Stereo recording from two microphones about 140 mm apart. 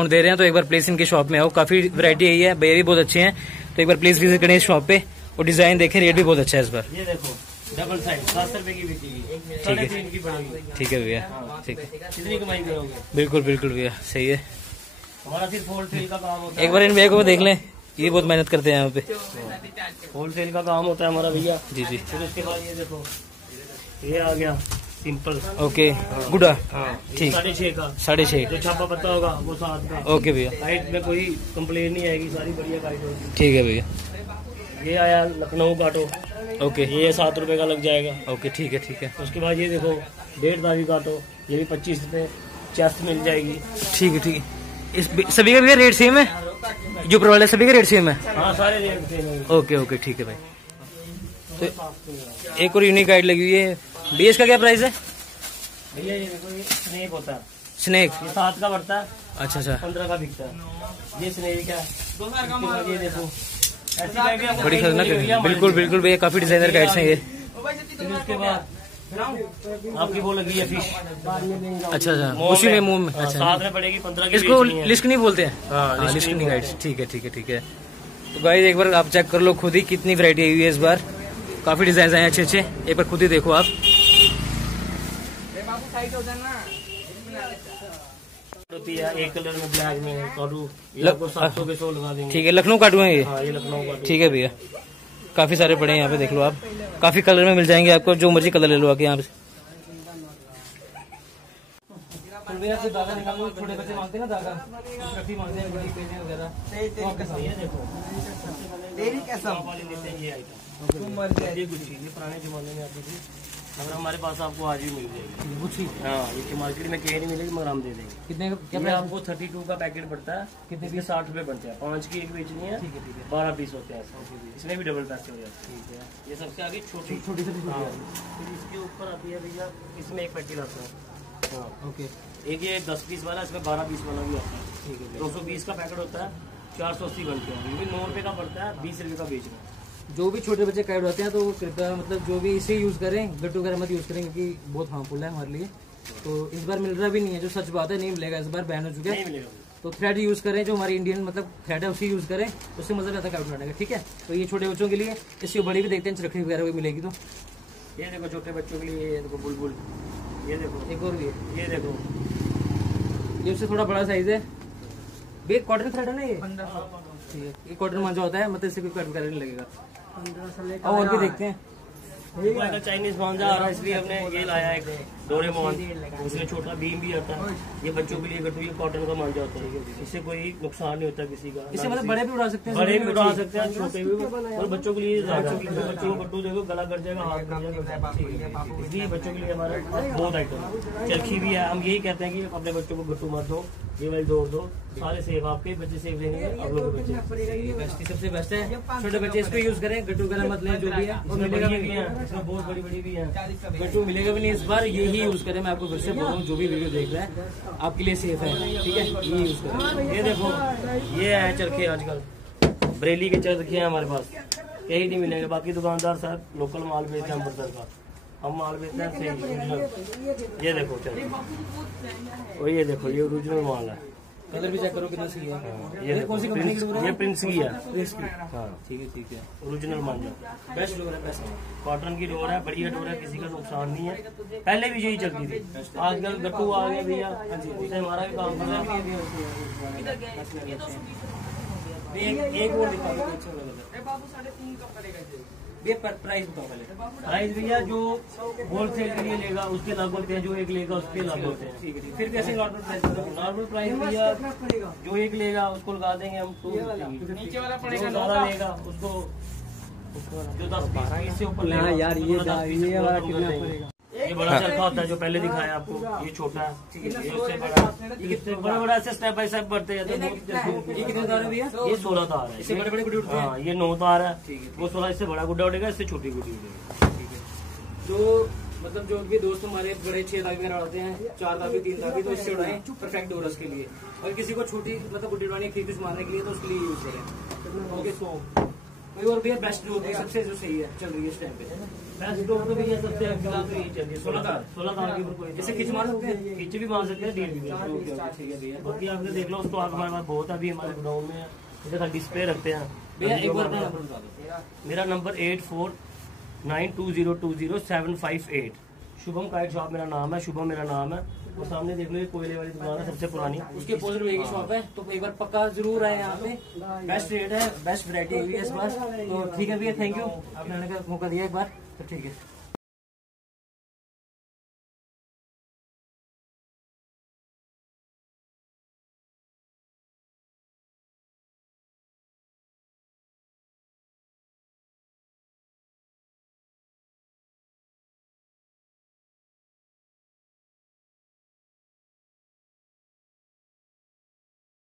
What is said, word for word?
दे रहे हैं, तो एक बार प्लीज इनकी शॉप में आओ। काफी वैरायटी यही है, भैया भी बहुत अच्छे हैं, तो एक बार प्लीज विजिट करें इस शॉप पे और डिजाइन देखें। रेट भी बहुत अच्छा है इस बार। ये देखो डबल साइज सात रुपए की बिकेगी, ठीक है ठीक है भैया, ठीक है कितनी कमाई करोगे। बिल्कुल बिल्कुल भैया सही है, हमारा सिर्फ होलसेल का काम होता है। एक बार इन भैया को देख लें, ये बहुत मेहनत करते हैं यहाँ पे, होलसेल का काम होता है हमारा भैया। जी जी। फिर उसके बाद ये देखो ये आ गया सिंपल, ओके गुडा, ठीक साढ़े छह का, साढ़े छह जो छापा पत्ता होगा वो सात का। ओके भैया, हाइट में कोई कंप्लेन नहीं आएगी, सारी बढ़िया हाइट होगी। ठीक है भैया। ये आया लखनऊ काटो, ओके ये सात रुपए का लग जाएगा। ओके ठीक है ठीक है। उसके बाद ये देखो डेढ़ दावी काटो, ये भी पच्चीस रुपए चेस्ट मिल जाएगी। ठीक है ठीक है। इस सभी का भैया रेट सेम है, जो ऊपर वाले सभी का रेट सेम है? हाँ सारे रेट सेम है। ओके ओके ठीक है भाई। तो एक और यूनिक गाइड लगी हुई है भैया, इसका क्या प्राइस है भैया? ये देखो ये स्नेक होता है, स्नेक ये सात का पड़ता है। अच्छा अच्छा, पंद्रह का बिकता है ये स्नेक है। ये देखो बड़ी खतरनाक है। बिल्कुल बिल्कुल भैया, काफी डिजाइनर गाइड्स हैं ये। उसके बाद आपकी वो लगी है फिश। अच्छा अच्छा, उसी में मुंह में। अच्छा साथ में पड़ेगी पंद्रह की। इसको लिस्ट नहीं बोलते हैं? हाँ लिस्ट नहीं गाइड्स। ठीक है ठीक है ठीक है। तो गाइस एक बार आप चेक कर लो खुद ही, कितनी वैरायटी आई हुई है इस बार, काफी डिजाइन आए अच्छे अच्छे। एक बार खुद ही देखो आप। होती है एक कलर में ब्लैक में काटू, आपको सात सौ के सौ लगा देंगे। ठीक है, लखनऊ काटू है ये? हाँ ये लखनऊ काटू। ठीक है भैया, काफी सारे पड़े हैं यहाँ पे, देख लो आप, काफी कलर में मिल जाएंगे आपको, जो मर्जी कलर ले लो आके यहाँ पे। धागा निकालो, छोटे बच्चे मांगते हैं ना धागा, कटी मांगते हैं, बड़ी पेजें वगैरह। पुराने जमाने में आती थी, अगर हमारे पास आपको आज भी मिल जाएगी। हाँ ये मार्केट में कहीं नहीं मिलेगी, मगर हम दे देंगे। कितने क्या आपको थर्टी टू का पैकेट पड़ता है, कितने की? साठ रुपए पड़ते हैं, पाँच की एक बेचनी है। ठीक है ठीक है। बारह पीस होते हैं, इसमें भी डबल पैसे हो जाते हैं। ठीक है, ये सबसे आगे छोटी छोटी सी। फिर इसके ऊपर आती है भैया, इसमें एक पैकेट आता है। हाँ ओके। एक ये दस पीस वाला, इसमें बारह पीस वाला भी आता है। ठीक है, दो सौ बीस का पैकेट होता है, चार सौ अस्सी बनते हैं। ये भी नौ रुपए का पड़ता है, बीस रुपए का बेचना है। जो भी छोटे बच्चे काइट होते हैं तो कृपया मतलब जो भी इसे यूज करें, गट्टू वगैरह मत यूज करें, क्योंकि बहुत हार्मफुल है हमारे लिए। तो इस बार मिल रहा भी नहीं है, जो सच बात है, नहीं मिलेगा इस बार, बैन हो चुका है। तो थ्रेड यूज करें, जो हमारी इंडियन मतलब थ्रेड है उसी यूज करें, उससे मजा आता है काइट उड़ाने का। ठीक है, तो ये छोटे बच्चों के लिए, इससे बड़ी भी देखते हैं चरखी वगैरह भी मिलेगी। तो ये देखो छोटे बच्चों के लिए, ये देखो बुलबुल, ये देखो एक और भी है, ये देखो ये उससे थोड़ा बड़ा साइज है। भैया कॉटन थ्रेड है ना ये? ठीक है, ये कॉटन मांझा होता है, मतलब इससे कोई काइट वगैरह नहीं लगेगा। और भी देखते हैं, चाइनीज मांझा आ रहा है, इसलिए हमने ये लाया है डोरेमोन, उसमें छोटा बीम भी आता है। ये बच्चों के लिए गट्टू, ये कॉटन का मांझा होता है। इससे कोई नुकसान नहीं होता किसी का। इससे मतलब बड़े भी उड़ा सकते हैं, बड़े भी उड़ा सकते हैं, छोटे भी। और बच्चों के लिए बच्चों को कट्टू देखो, गला कट जाएगा, हाथ कट जाएगा, इसलिए बच्चों के लिए हमारे बहुत आइटम है। चरखी भी है। हम यही कहते हैं कि अपने बच्चों को गट्टू मत दो, ये वाली दो दो, सारे सेफ, आपके बच्चे सेफ रहेंगे, आप लोगों के बच्चे सबसे बेस्ट है। छोटे बच्चे इसको यूज करें, गट्टू गला मत लें, जो भी है। इसमें बड़ी भी है, इसमें बहुत बड़ी बड़ी भी है, गट्टू मिलेगा भी नहीं इस बार, यही यूज करें। मैं आपको फिर से बोल रहा हूँ, जो भी वीडियो देख रहा है आपके लिए सेफ है, ठीक है, ये यूज करें। ये देखो, ये है चरखे, आजकल बरेली के चरखे हैं हमारे पास, यही नहीं मिलेंगे। बाकी दुकानदार सर लोकल माल बेचते हैं अमृतसर का, हम माल बेचते हैं सही। ये देखो चरखे, और ये देखो, ये ओरिजिनल माल है। कलर भी चेक करो कितना सही है। हाँ, ये कौन सी कंपनी की? ये प्रिंस की है, प्रिंस की। हाँ ठीक है ठीक है, ओरिजिनल मान जाओ, बेस्ट डोर है, बेस्ट कॉटन की डोर है, बढ़िया डोर है, किसी का नुकसान नहीं है। पहले भी यही चलती थी, आजकल गट्टू आ गए भैया, उससे हमारा भी काम करना है। एक और दिखा दो, ये प्राइस बताओ पहले। प्राइस भैया जो होलसेल के लिए लेगा उसके अलग होते हैं, जो एक लेगा उसके अलग होते हैं। ठीक है, फिर कैसे नॉर्मल प्राइस? नॉर्मल प्राइस भैया जो एक लेगा उसको लगा देंगे हम टू फिफ्टी, नीचे वाला पड़ेगा ज्यादा लेगा उसको, जो दस बीस से ऊपर लेगा यार, ये ये वाला कितना पड़ेगा? ये बड़ा चरखा होता है जो पहले दिखाया आपको, ये छोटा है, इससे बड़ा, बड़ा बड़ा ऐसे स्टेप बाय स्टेप बढ़ते हैं। ये कितने तार है भैया? ये सोलह तार है, इससे बड़े बड़े गुड्डे उठते हैं। हाँ, ये नौ तार है, वो सोलह, इससे बड़ा गुड्डा उठेगा, इससे छोटी गुड्डी उठेगी। ठीक है, जो मतलब जो उनके दोस्त हमारे बड़े छह तार वगैरह उड़ाते हैं, चार तार भी, तीन तार भी, तो इससे उड़ाएं, परफेक्ट होगा उसके लिए। और किसी को छोटी मतलब गुड्डी उड़ानी है, कुछ मारने के लिए, तो उसके लिए यूज करें। ओके, सो कोई और भैया बेस्ट डोर है सबसे जो सही है चल रही है इस टाइम पे? बेस्ट डोर तो भैया सबसे यही चल रही है सोलह तार, सोलह तार के ऊपर कोई जैसे खींच मार सकते हैं, खींच भी मार सकते हैं, डील भी। बाकी आपने देख लो, उसको हमारे पास बहुत अभी हमारे गोडाउन में जैसा डिस्प्ले रखते हैं भैया। एक बार नंबर बता दो। मेरा number eight four nine to zero to zero seven five eight. Shubham kite shop मेरा नाम है, शुभम मेरा नाम है। और सामने देख लो, ये कोयले वाली दुकान है सबसे पुरानी, उसके अपोजिट में एक शॉप है, तो एक बार पक्का जरूर आए यहाँ पे। बेस्ट रेट है, बेस्ट वैरायटी हुई है इस बार। तो ठीक है भैया, थैंक यू, आपने आने का मौका दिया एक बार, तो ठीक है।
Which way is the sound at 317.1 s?
20° right (ahead or behind).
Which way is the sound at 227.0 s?
15° left (ahead or behind).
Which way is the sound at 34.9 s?
90° right.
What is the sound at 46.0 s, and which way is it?
A man's voice, centre (ahead or behind).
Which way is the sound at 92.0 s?
25° right (ahead or behind).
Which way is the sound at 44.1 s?
15° right (ahead or behind).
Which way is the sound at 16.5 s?
5° right (ahead or behind).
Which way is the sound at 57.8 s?
5° right (ahead or behind).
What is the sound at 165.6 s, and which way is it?
Speech, 5° right (ahead or behind).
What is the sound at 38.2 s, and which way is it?
Speech, 5° right (ahead or behind).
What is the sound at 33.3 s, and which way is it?
Speech, 90° right.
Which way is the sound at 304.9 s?
5° right (ahead or behind).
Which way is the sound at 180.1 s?
15° right (ahead or behind).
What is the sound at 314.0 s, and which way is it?
A man's voice, 35° right (ahead or behind).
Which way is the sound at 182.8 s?
20° right (ahead or behind).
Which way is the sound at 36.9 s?
55° right (ahead or behind).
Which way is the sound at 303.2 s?
35° right (ahead or behind).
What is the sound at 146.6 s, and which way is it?
Speech, 5° right (ahead or behind).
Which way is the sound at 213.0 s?
Centre (ahead or behind).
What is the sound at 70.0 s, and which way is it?
A man's voice, 20° right (ahead or behind).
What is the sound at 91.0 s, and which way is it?
A man's voice, 15° right (ahead or behind).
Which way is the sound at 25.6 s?
10° right (ahead or behind).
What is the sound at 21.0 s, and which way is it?
Speech, 70° right (ahead or behind).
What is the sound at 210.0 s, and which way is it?
Speech, 15° right (ahead or behind).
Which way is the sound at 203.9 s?
20° right (ahead or behind).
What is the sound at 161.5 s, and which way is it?
Speech, 15° right (ahead or behind).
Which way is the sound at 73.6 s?
25° right (ahead or behind).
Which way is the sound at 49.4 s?
15° right (ahead or behind).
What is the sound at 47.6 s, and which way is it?
Speech, 15° right (ahead or behind).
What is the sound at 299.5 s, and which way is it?
A man's voice, 10° right (ahead or behind).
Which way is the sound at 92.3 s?
10° right (ahead or behind).